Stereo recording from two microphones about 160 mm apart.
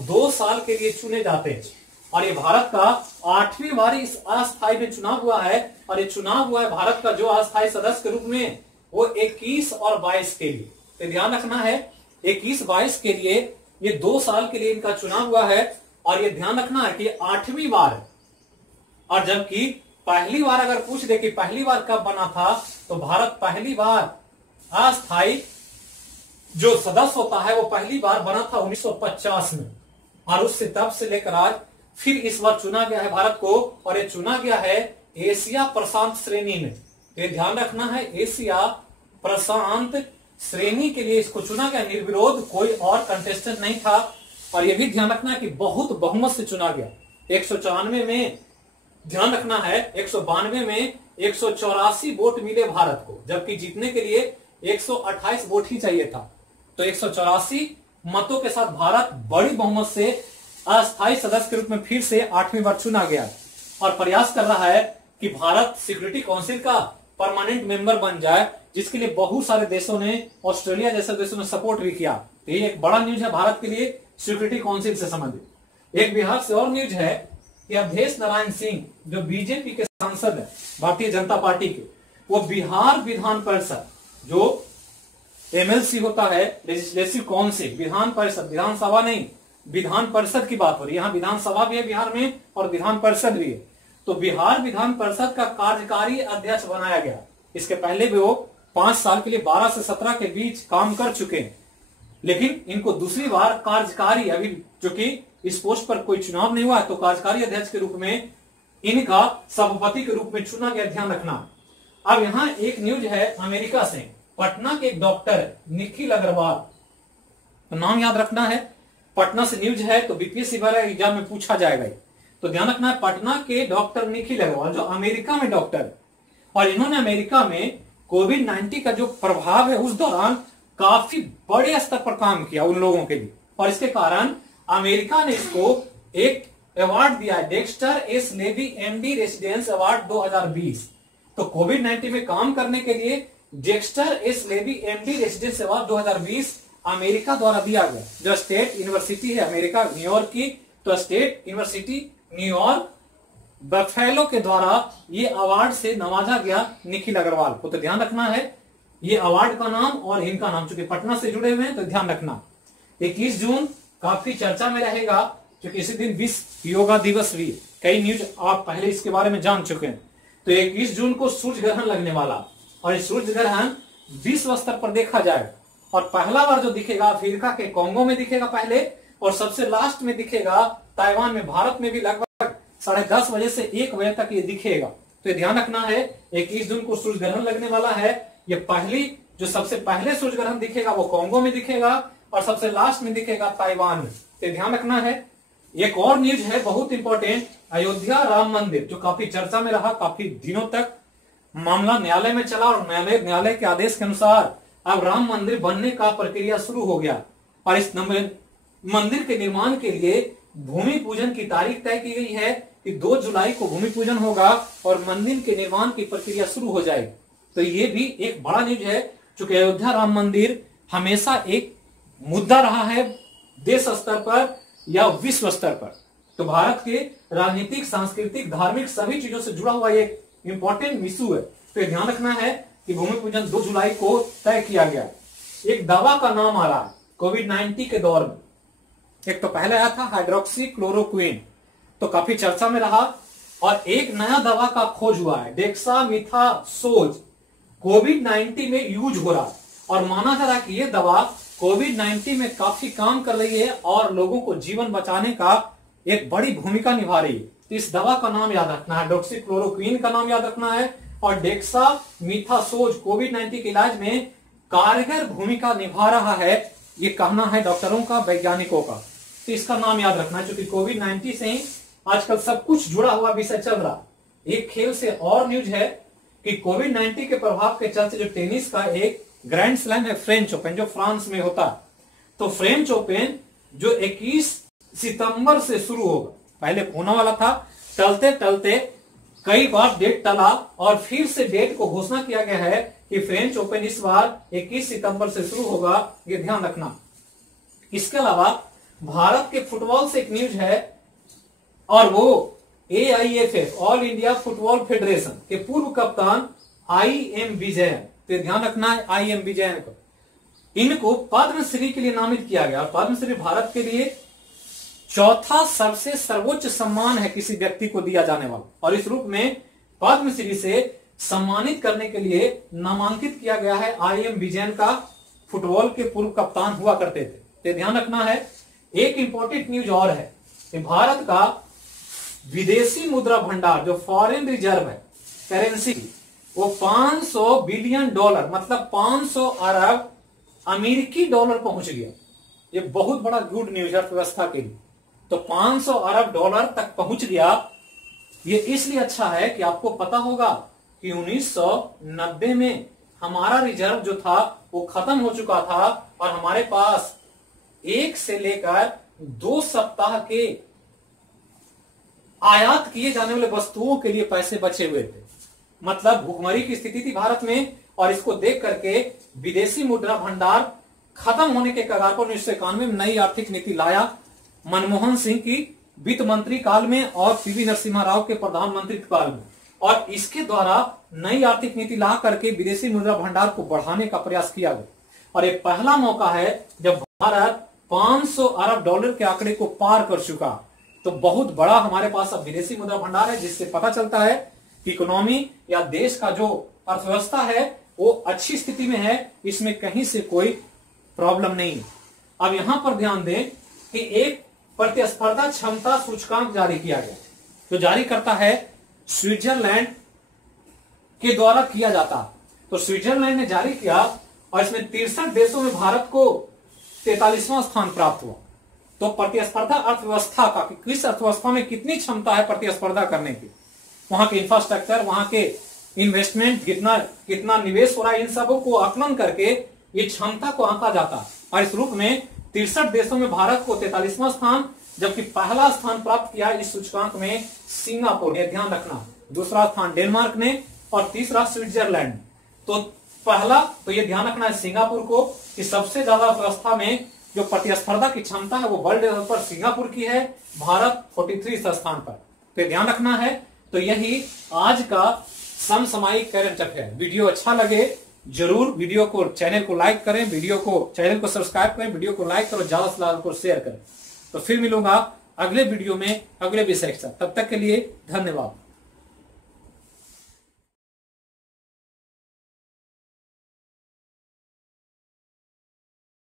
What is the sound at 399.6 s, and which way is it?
Speech, 20° right (ahead or behind).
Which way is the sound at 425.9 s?
20° right (ahead or behind).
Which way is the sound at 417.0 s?
Centre (ahead or behind).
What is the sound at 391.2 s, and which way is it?
Speech, centre (ahead or behind).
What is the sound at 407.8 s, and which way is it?
Speech, centre (ahead or behind).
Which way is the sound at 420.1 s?
20° right (ahead or behind).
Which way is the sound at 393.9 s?
20° right (ahead or behind).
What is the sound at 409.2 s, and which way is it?
Speech, 20° right (ahead or behind).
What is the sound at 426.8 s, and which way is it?
Speech, 5° right (ahead or behind).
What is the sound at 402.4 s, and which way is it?
Speech, centre (ahead or behind).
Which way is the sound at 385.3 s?
Centre (ahead or behind).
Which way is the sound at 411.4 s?
25° right (ahead or behind).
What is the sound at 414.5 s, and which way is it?
Speech, centre (ahead or behind).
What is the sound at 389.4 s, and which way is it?
Speech, 15° right (ahead or behind).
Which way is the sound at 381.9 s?
15° right (ahead or behind).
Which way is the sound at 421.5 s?
5° right (ahead or behind).